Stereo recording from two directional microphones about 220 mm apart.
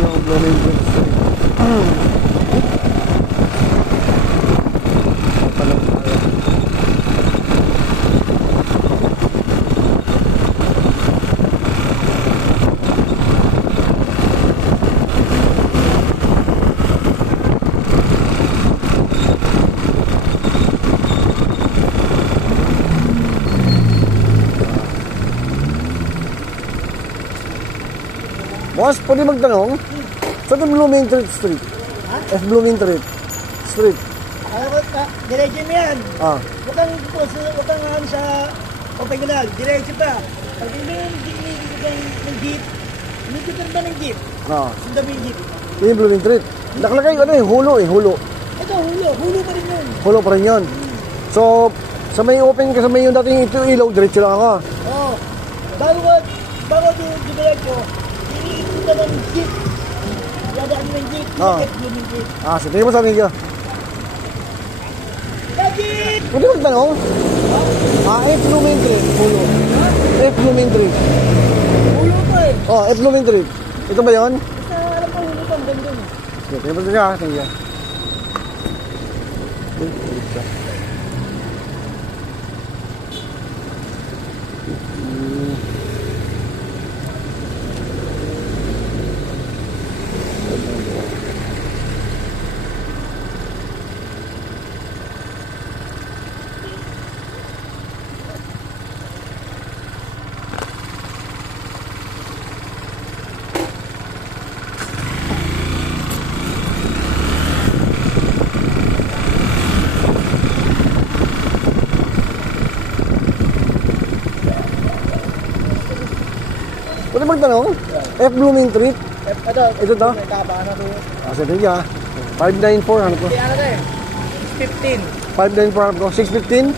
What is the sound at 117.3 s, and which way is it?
Speech, 15° right (ahead or behind).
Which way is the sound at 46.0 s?
20° right (ahead or behind).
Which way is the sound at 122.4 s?
Centre (ahead or behind).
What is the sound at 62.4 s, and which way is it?
Speech, 15° right (ahead or behind).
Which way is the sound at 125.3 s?
15° right (ahead or behind).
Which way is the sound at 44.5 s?
10° right (ahead or behind).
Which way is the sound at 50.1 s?
15° right (ahead or behind).